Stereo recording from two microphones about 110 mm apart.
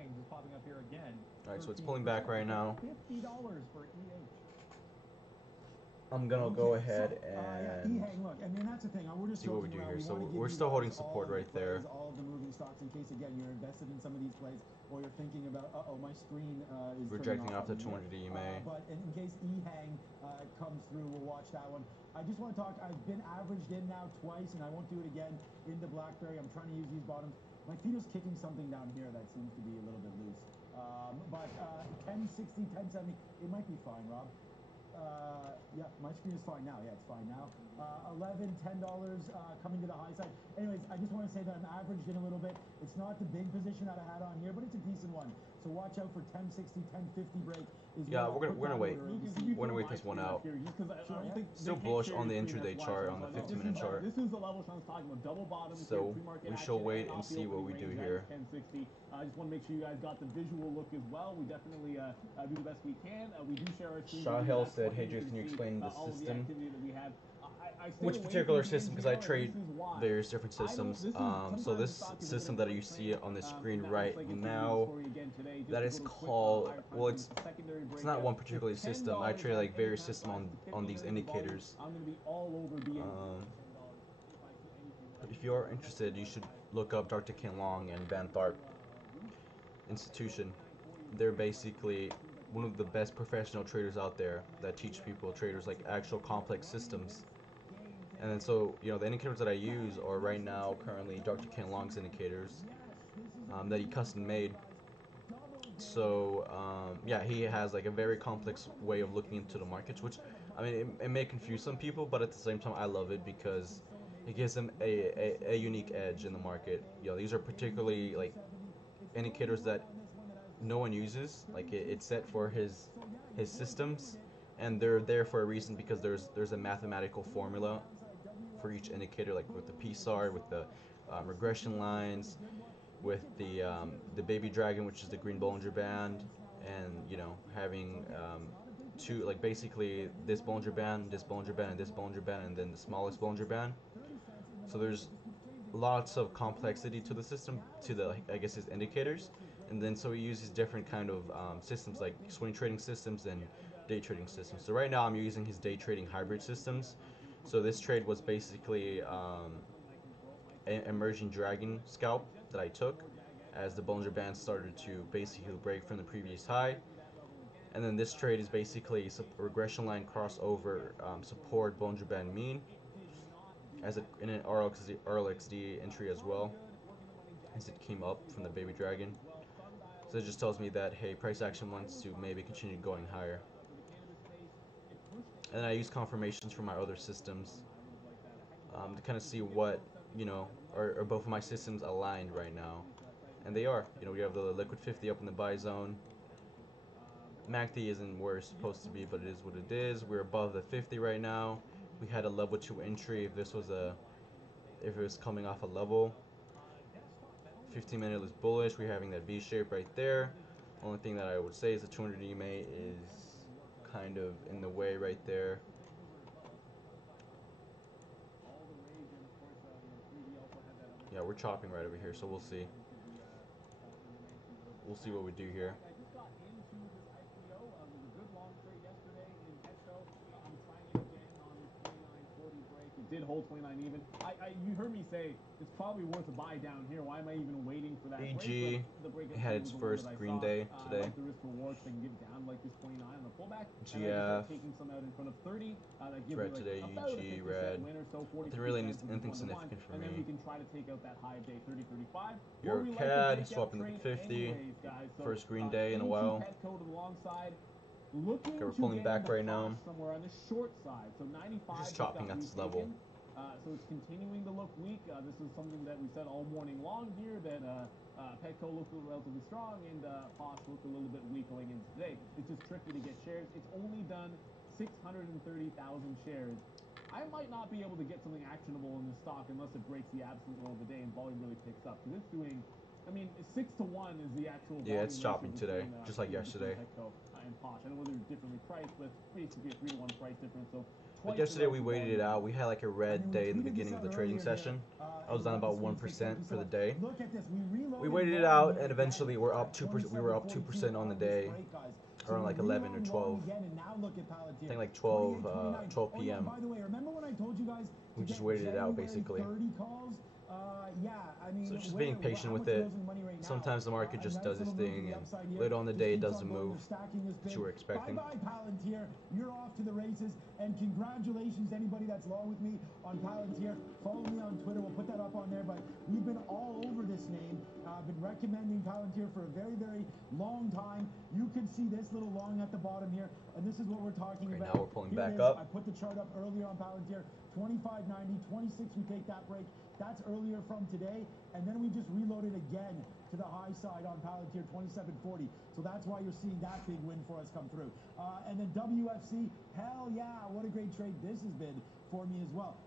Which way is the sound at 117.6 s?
Centre (ahead or behind).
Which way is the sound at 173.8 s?
Centre (ahead or behind).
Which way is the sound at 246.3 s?
Centre (ahead or behind).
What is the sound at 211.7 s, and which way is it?
Speech, centre (ahead or behind).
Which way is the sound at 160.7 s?
Centre (ahead or behind).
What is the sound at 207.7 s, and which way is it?
Speech, centre (ahead or behind).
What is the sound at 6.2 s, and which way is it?
Speech, centre (ahead or behind).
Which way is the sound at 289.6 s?
Centre (ahead or behind).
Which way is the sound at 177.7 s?
Centre (ahead or behind).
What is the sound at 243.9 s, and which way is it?
Speech, 5° left (ahead or behind).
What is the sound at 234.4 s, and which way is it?
Speech, 5° left (ahead or behind).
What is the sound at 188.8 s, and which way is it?
Speech, centre (ahead or behind).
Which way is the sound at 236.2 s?
Centre (ahead or behind).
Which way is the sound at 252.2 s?
5° left (ahead or behind).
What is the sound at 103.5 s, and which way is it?
Speech, centre (ahead or behind).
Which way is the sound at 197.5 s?
Centre (ahead or behind).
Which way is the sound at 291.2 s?
Centre (ahead or behind).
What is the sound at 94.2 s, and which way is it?
Speech, centre (ahead or behind).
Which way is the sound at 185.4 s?
Centre (ahead or behind).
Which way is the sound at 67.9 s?
Centre (ahead or behind).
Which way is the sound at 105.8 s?
Centre (ahead or behind).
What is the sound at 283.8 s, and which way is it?
Speech, 5° left (ahead or behind).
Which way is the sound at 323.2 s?
5° left (ahead or behind).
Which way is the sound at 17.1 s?
5° left (ahead or behind).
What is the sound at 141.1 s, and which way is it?
Speech, centre (ahead or behind).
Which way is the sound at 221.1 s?
Centre (ahead or behind).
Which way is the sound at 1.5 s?
Centre (ahead or behind).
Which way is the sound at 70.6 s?
Centre (ahead or behind).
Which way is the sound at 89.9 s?
Centre (ahead or behind).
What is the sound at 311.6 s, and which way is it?
Speech, centre (ahead or behind).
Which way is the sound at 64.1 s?
Centre (ahead or behind).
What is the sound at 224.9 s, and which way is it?
Speech, 5° left (ahead or behind).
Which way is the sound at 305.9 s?
Centre (ahead or behind).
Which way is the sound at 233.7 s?
15° right (ahead or behind).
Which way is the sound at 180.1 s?
Centre (ahead or behind).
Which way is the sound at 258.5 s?
Centre (ahead or behind).